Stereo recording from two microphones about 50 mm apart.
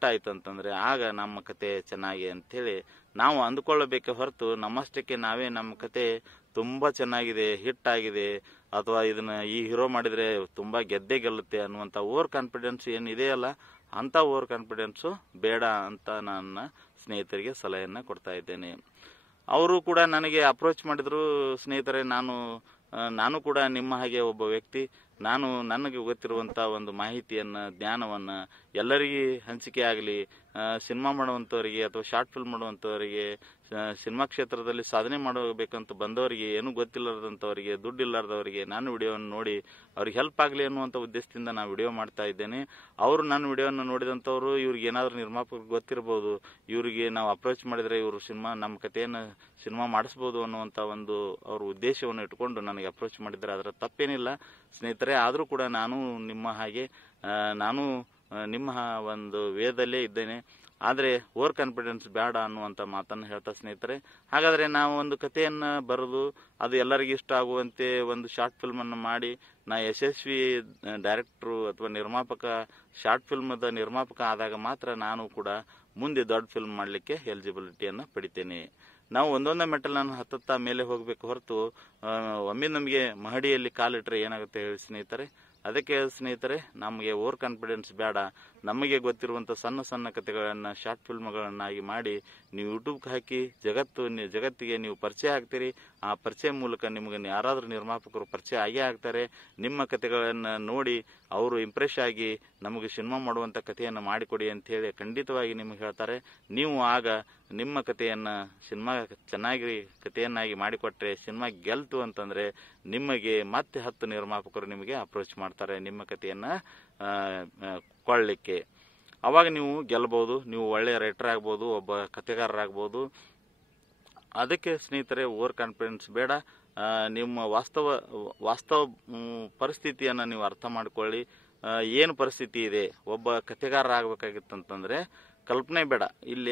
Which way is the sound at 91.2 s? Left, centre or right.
Right.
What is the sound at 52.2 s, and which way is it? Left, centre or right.
Speech, right.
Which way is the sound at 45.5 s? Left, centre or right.
Right.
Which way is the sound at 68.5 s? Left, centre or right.
Right.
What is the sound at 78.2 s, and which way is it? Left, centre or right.
A man's voice, right.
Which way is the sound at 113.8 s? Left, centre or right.
Right.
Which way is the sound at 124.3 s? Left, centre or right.
Right.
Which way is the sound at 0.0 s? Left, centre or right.
Right.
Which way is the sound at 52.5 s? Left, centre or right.
Right.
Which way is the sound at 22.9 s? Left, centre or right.
Right.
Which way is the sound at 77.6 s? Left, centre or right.
Right.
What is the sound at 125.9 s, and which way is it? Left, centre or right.
Speech, right.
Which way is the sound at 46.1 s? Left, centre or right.
Right.